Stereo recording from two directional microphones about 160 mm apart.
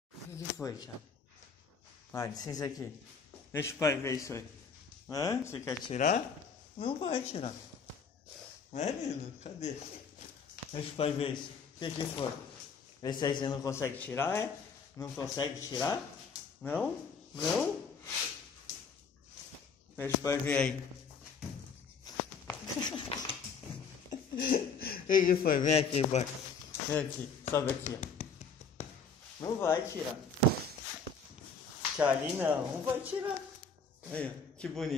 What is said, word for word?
O que foi, Thiago? Vai, licença aqui. Deixa o pai ver isso aí. Hã? Você quer tirar? Não vai tirar. Não é, lindo? Cadê? Deixa o pai ver isso. O que que foi? Esse aí você não consegue tirar, é? Não consegue tirar? Não? Não? Deixa o pai ver aí. O que que foi? Vem aqui, pai. Vem aqui. Sobe aqui, ó. Não vai tirar. Charlie não, não vai tirar. Aí, ó, que bonito.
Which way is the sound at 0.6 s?
20° left (ahead or behind).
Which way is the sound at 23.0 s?
30° left (ahead or behind).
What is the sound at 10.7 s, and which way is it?
A man's voice, 35° left (ahead or behind).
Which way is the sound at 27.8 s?
45° left (ahead or behind).